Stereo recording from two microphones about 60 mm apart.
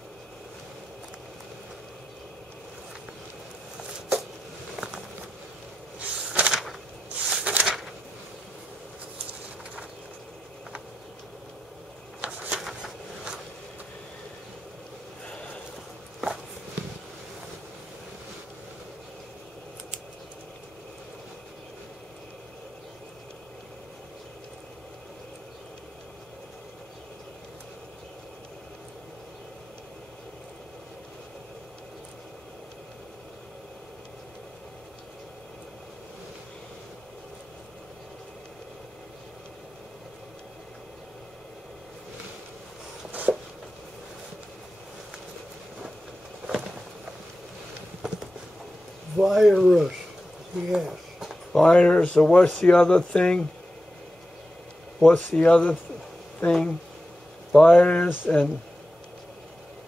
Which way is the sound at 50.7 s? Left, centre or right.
Centre.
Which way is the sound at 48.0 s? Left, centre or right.
Centre.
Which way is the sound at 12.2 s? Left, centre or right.
Centre.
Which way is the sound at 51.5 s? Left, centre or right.
Centre.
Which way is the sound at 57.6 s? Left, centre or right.
Centre.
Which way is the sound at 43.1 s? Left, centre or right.
Right.